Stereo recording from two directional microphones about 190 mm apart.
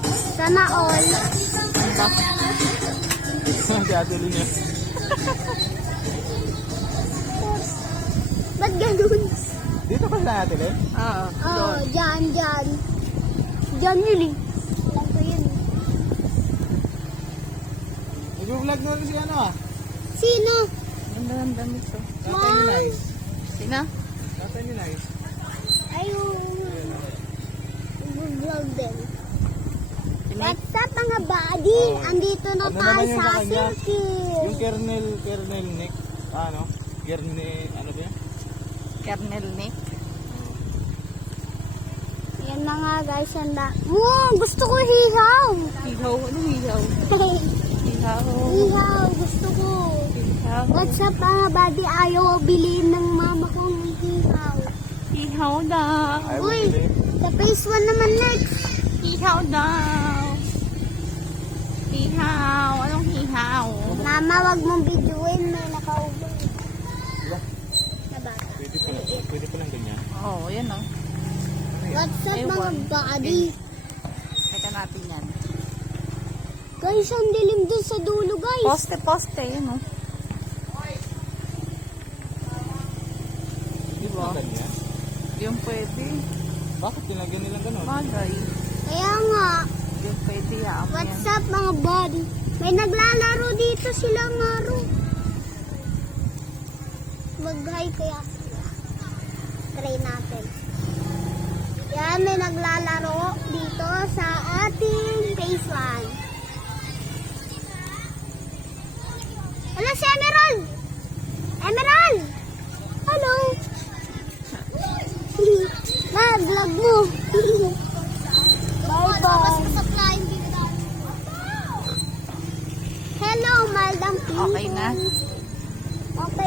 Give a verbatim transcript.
Sana all. Ano ba? Si Ate Lynn niya. Ba't ganun? Dito pa sila Ate Lynn? Oo. Oo, dyan, dyan. Dyan yun eh. Alam ko yun. Nag-vlog na rin si ano ah? Sino? Ganda ng damit ko. Tatay ni Nice. Sino? Tatay ni Nice. Ayun. Nag-vlog din. What's up mga buddy? Oh. Andito na ano tayo sa circle. Yung kernel, kernel Nick. Ano? Kernel, ano ba yan? Kernel Nick. Yan na nga guys. Anda. Wow, gusto ko hihaw. Hihaw? Ano hihaw? Hihaw. Hihaw, gusto ko. Hihaw. What's up mga buddy? Ayaw bilhin ng mama kong hihaw. Hihaw daw. Uy, sa phase one naman next. Hihaw daw. Hihaw. Anong hihaw? Mama, wag mong videoin. May nakaubo. Na bata. Pwede pa lang, pwede pa lang ganyan. Oo, oh, yan o. Oh. What's up mga buddy? Ito natin yan. Guys, ang dilim dun sa dulo guys. Poste, poste. Yun o. Oh. Diba? Yung pwede. Bakit tinagyan nilang gano'n? Bagay. Kaya nga. Yung pwede ya. What's up mga buddy? May naglalaro dito silang laro. Mag-hi kaya sila. Try natin. Yan, may naglalaro dito sa ating phase one. Hello si Emerald! Emerald! Hello! Ma, vlog mo! Bye-bye! Hello, Madam Pink! Okay na? Okay.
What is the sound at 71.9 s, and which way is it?
Speech, 20° right (ahead or behind).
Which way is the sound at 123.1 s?
Centre (ahead or behind).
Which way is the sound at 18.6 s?
35° right (ahead or behind).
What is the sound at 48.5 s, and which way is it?
Music, 20° left (ahead or behind).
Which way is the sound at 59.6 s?
Centre (ahead or behind).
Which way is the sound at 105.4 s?
Centre (ahead or behind).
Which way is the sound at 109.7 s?
Centre (ahead or behind).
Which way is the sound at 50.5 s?
15° left (ahead or behind).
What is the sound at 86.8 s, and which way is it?
Speech, 25° left (ahead or behind).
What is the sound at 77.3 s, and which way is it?
Speech, centre (ahead or behind).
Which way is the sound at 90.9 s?
Centre (ahead or behind).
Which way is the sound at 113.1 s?
10° right (ahead or behind).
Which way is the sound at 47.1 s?
20° left (ahead or behind).